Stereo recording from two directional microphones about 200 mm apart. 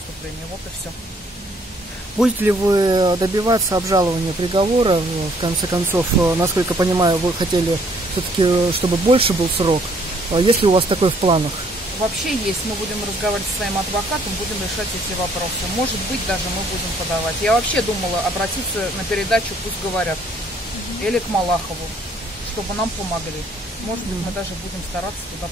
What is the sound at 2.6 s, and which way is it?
Speech, 20° right (ahead or behind).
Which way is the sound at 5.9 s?
10° right (ahead or behind).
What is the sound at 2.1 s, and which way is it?
A man's voice, 5° right (ahead or behind).